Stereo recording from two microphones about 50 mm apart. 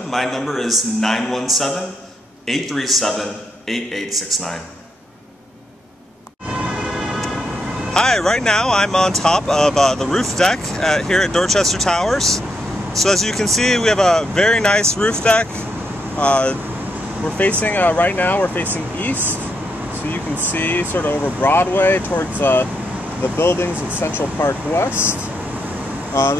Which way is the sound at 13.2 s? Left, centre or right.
Centre.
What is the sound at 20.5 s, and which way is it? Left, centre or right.
Speech, left.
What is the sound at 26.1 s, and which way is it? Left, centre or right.
Speech, left.